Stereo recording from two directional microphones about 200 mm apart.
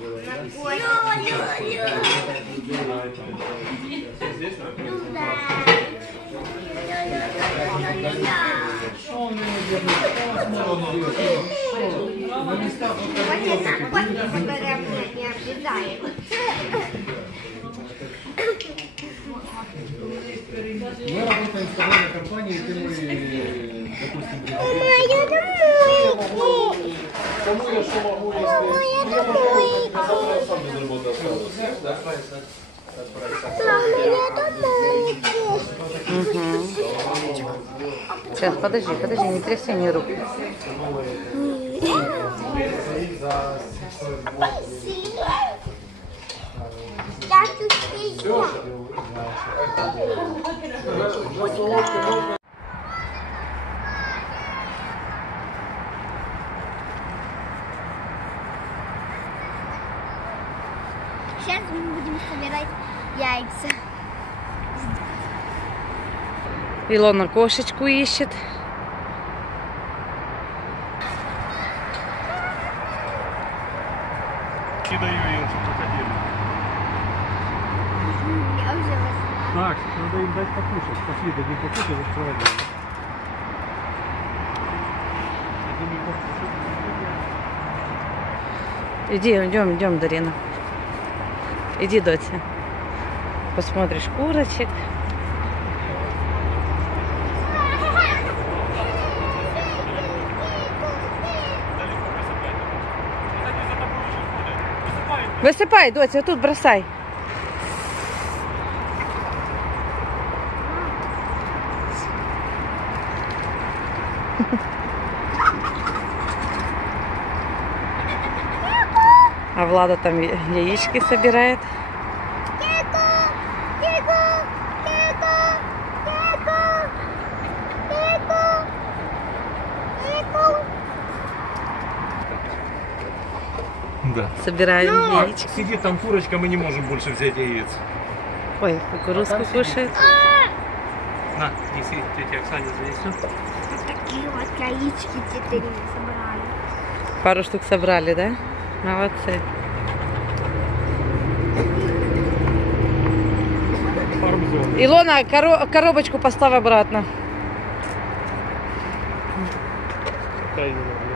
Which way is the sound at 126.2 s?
10° right (ahead or behind).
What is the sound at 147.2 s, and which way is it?
Speech, 5° left (ahead or behind).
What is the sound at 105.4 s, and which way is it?
Speech, 5° right (ahead or behind).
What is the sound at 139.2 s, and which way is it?
Speech, 5° left (ahead or behind).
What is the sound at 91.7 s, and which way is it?
Speech, centre (ahead or behind).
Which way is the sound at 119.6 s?
Centre (ahead or behind).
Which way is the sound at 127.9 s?
15° right (ahead or behind).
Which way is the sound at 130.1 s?
10° right (ahead or behind).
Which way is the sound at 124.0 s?
25° right (ahead or behind).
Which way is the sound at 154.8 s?
Centre (ahead or behind).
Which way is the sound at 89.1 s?
Centre (ahead or behind).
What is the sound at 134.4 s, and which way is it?
Speech, 5° left (ahead or behind).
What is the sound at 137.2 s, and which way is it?
Speech, 10° right (ahead or behind).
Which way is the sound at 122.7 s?
55° right (ahead or behind).